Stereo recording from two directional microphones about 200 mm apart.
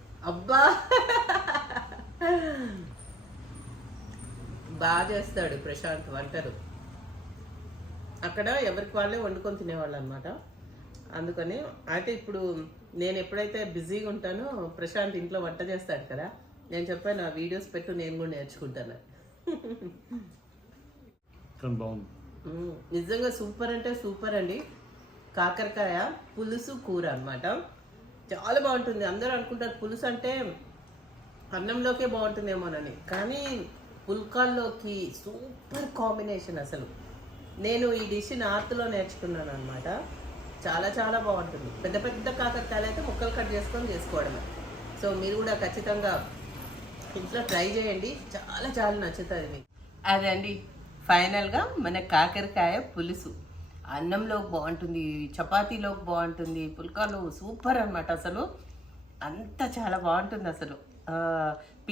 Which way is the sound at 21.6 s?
Centre (ahead or behind).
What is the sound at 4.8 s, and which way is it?
Speech, 15° right (ahead or behind).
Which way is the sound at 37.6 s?
15° right (ahead or behind).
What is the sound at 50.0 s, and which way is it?
Speech, 5° right (ahead or behind).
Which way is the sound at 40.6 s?
20° right (ahead or behind).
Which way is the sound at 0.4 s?
15° right (ahead or behind).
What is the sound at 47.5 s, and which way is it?
Speech, 20° right (ahead or behind).